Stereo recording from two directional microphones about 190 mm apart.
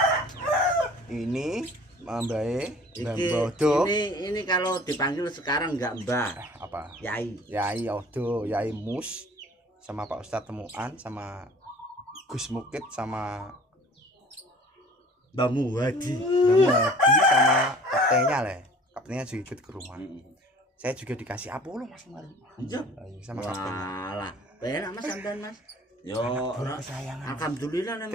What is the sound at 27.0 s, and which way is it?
Speech, centre (ahead or behind).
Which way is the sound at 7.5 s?
10° right (ahead or behind).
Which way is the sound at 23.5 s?
15° left (ahead or behind).